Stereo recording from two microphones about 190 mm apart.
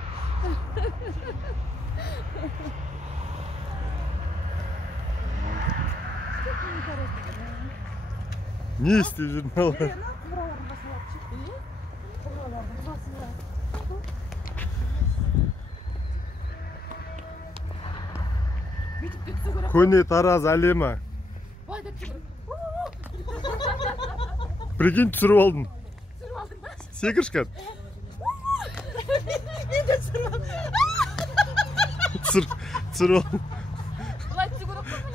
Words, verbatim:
Ne istiyorsun Allah? Көне тараз әлемі. Прикинь, түсіріп алдым. Секір шкат. Түсіріп алдым.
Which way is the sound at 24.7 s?
10° left (ahead or behind).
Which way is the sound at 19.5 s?
10° left (ahead or behind).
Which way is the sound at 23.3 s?
25° left (ahead or behind).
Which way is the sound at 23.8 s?
35° left (ahead or behind).